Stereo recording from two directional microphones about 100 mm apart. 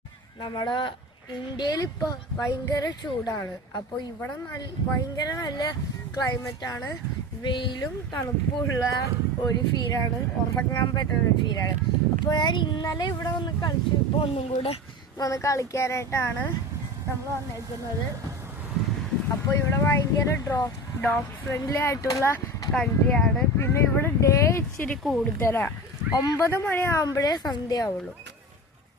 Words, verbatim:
നമ്മുടെ ഇന്ത്യയിൽ ഇപ്പോൾ ഭയങ്കര ചൂടാണ്. അപ്പോൾ ഇവിടെ നല്ല ഭയങ്കര നല്ല ക്ലൈമറ്റാണ്. വെയിലും തണുപ്പുള്ള ഒരു ഫീലാണ്, ഉറങ്ങാൻ പറ്റുന്ന ഒരു ഫീലാണ്. അപ്പോൾ ഞാൻ ഇന്നലെ ഇവിടെ വന്ന് കളിച്ചു. ഇപ്പോൾ ഒന്നും കൂടെ വന്ന് കളിക്കാനായിട്ടാണ് നമ്മൾ വന്നേക്കുന്നത്. അപ്പോൾ ഇവിടെ ഭയങ്കര ഡ്രോ ഡോഗ് ഫ്രണ്ട്ലി ആയിട്ടുള്ള കൺട്രിയാണ്. പിന്നെ ഇവിടെ ഡേ ഇച്ചിരി കൂടുതലാണ്. ഒമ്പത് മണിയാകുമ്പോഴേ സന്ധ്യ ആവുള്ളൂ.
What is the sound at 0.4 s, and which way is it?
Child singing, 45° left (ahead or behind).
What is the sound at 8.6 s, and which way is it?
Speech, 35° left (ahead or behind).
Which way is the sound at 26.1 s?
40° left (ahead or behind).